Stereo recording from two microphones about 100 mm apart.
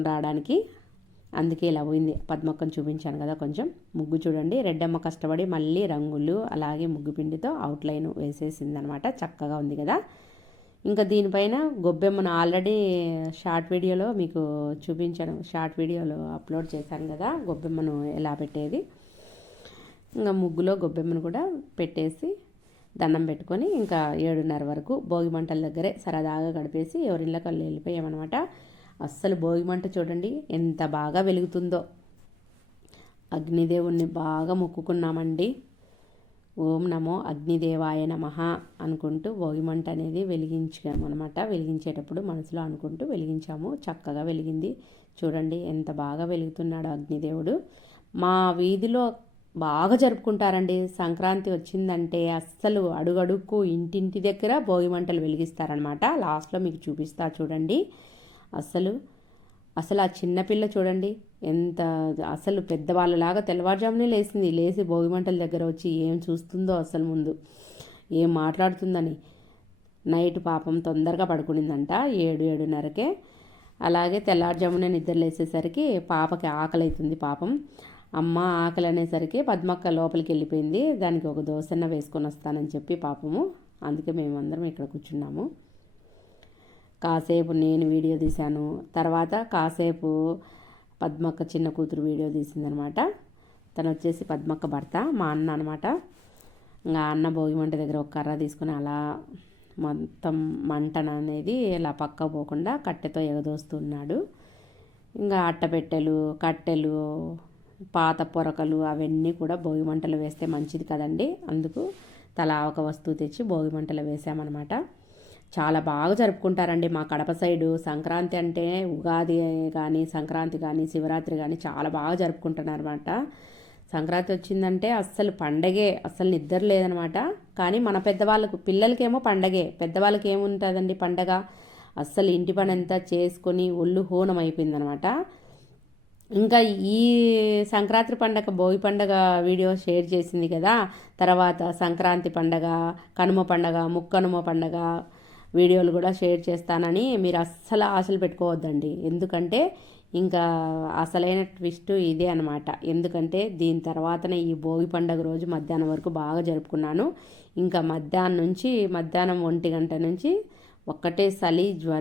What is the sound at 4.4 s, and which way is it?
A woman's voice, 50° left (ahead or behind).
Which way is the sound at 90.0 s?
25° left (ahead or behind).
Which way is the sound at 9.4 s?
30° left (ahead or behind).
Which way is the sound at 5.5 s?
45° left (ahead or behind).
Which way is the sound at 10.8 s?
35° left (ahead or behind).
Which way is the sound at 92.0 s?
45° left (ahead or behind).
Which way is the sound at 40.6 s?
35° left (ahead or behind).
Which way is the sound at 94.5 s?
30° left (ahead or behind).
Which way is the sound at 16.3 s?
50° left (ahead or behind).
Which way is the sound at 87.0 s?
40° left (ahead or behind).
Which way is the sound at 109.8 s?
45° left (ahead or behind).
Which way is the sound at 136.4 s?
35° left (ahead or behind).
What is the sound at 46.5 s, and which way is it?
A woman's voice, 45° left (ahead or behind).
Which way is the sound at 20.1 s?
35° left (ahead or behind).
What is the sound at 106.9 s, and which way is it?
Speech, 30° left (ahead or behind).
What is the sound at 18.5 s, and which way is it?
A woman's voice, 50° left (ahead or behind).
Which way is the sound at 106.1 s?
35° left (ahead or behind).